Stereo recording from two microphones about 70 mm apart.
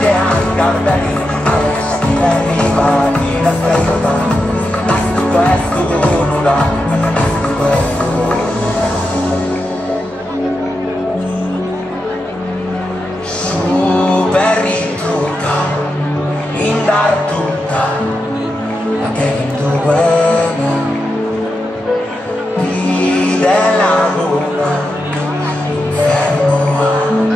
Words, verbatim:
Guardali, adesso mi la strada, questo questo non ha. Super ritrucca, indar tutta, la che vinto guerra, di della luna.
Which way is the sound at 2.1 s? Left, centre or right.
Centre.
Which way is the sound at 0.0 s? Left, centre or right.
Centre.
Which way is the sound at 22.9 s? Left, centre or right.
Centre.